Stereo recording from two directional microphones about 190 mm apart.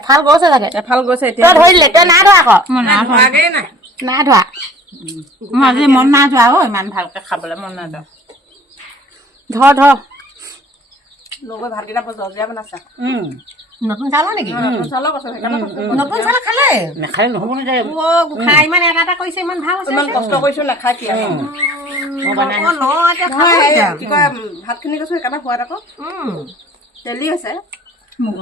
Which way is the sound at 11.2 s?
15° left (ahead or behind).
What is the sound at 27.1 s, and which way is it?
A woman's voice, 15° left (ahead or behind).